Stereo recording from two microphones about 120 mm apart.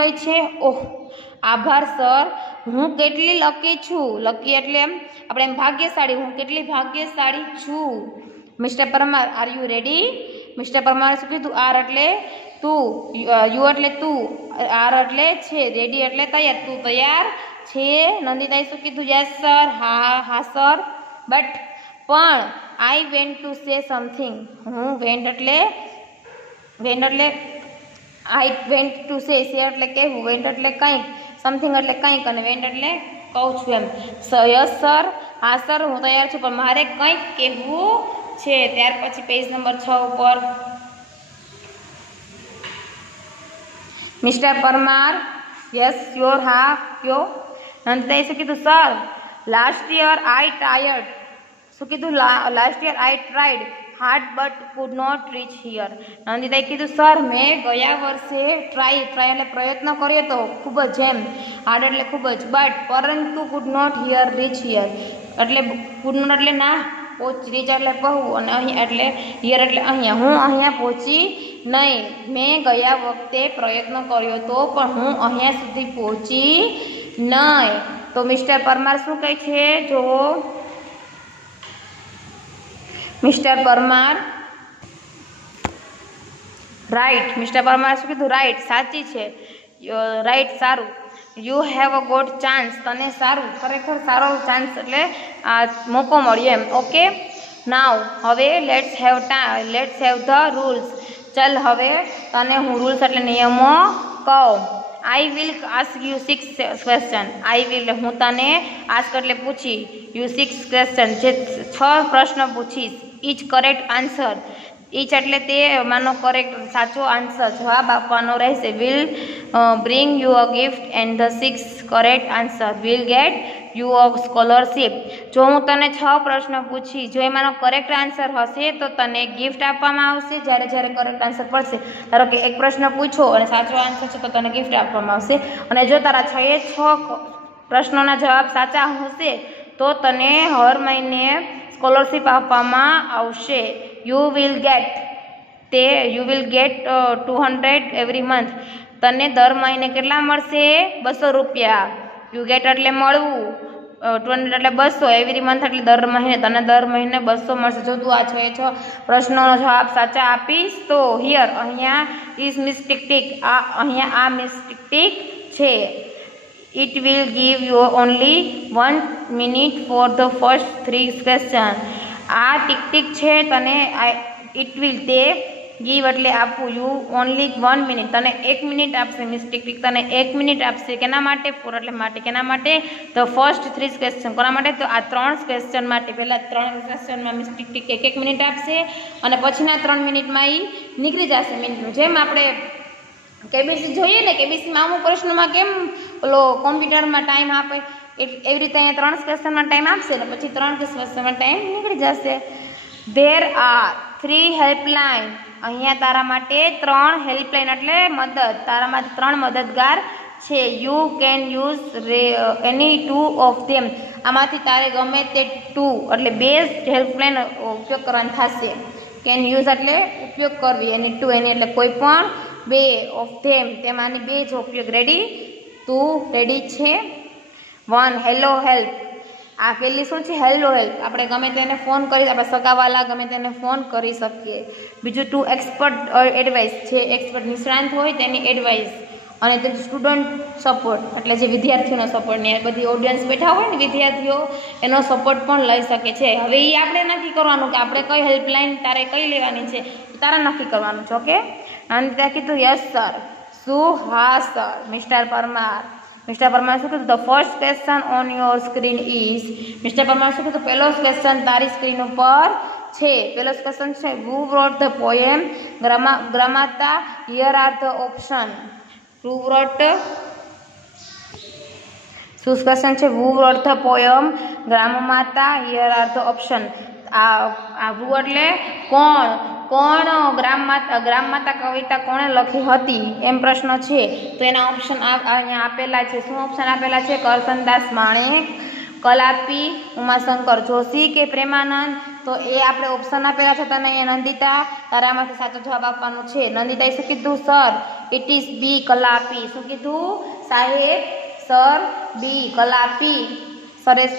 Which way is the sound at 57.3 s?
45° right (ahead or behind).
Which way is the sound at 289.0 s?
10° right (ahead or behind).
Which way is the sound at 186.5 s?
60° right (ahead or behind).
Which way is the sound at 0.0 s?
35° right (ahead or behind).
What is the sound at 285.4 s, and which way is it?
A woman's voice, 20° right (ahead or behind).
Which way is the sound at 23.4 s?
35° right (ahead or behind).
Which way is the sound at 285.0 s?
45° right (ahead or behind).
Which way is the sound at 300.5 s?
25° right (ahead or behind).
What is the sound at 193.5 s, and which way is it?
A woman's voice, 25° right (ahead or behind).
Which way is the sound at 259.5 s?
45° right (ahead or behind).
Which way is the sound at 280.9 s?
10° right (ahead or behind).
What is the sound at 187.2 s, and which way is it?
A woman's voice, 55° right (ahead or behind).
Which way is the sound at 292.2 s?
30° right (ahead or behind).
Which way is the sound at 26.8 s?
35° right (ahead or behind).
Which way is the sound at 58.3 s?
35° right (ahead or behind).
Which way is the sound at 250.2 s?
30° right (ahead or behind).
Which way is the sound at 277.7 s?
10° right (ahead or behind).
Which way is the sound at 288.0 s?
30° right (ahead or behind).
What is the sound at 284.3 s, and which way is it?
A woman's voice, 60° right (ahead or behind).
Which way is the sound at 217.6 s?
30° right (ahead or behind).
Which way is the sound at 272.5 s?
30° right (ahead or behind).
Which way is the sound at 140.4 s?
15° right (ahead or behind).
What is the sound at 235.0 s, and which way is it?
A woman's voice, 20° right (ahead or behind).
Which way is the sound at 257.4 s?
20° right (ahead or behind).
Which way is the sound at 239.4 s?
30° right (ahead or behind).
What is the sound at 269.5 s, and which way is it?
A woman's voice, 90° right.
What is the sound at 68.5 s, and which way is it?
A woman's voice, 50° right (ahead or behind).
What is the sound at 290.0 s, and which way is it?
A woman's voice, 30° right (ahead or behind).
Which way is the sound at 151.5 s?
10° right (ahead or behind).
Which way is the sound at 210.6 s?
20° right (ahead or behind).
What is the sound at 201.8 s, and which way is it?
A woman's voice, 25° right (ahead or behind).